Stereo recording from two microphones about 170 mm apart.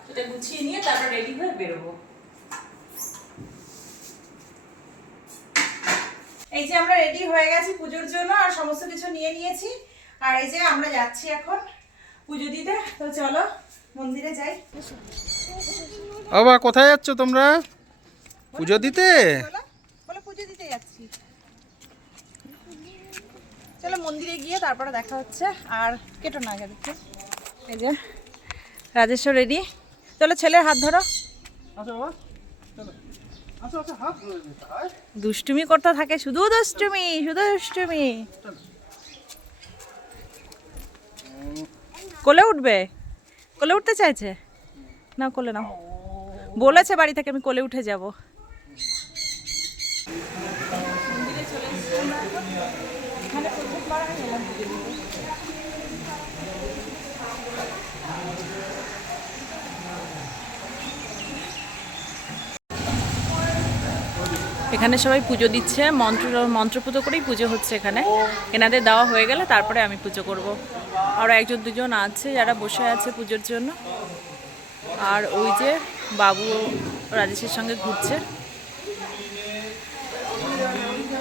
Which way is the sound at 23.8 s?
Centre (ahead or behind).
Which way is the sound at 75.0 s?
Centre (ahead or behind).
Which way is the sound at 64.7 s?
Centre (ahead or behind).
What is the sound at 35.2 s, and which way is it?
Speech, centre (ahead or behind).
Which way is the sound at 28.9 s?
5° left (ahead or behind).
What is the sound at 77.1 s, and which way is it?
Speech, centre (ahead or behind).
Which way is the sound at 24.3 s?
20° left (ahead or behind).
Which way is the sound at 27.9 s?
10° right (ahead or behind).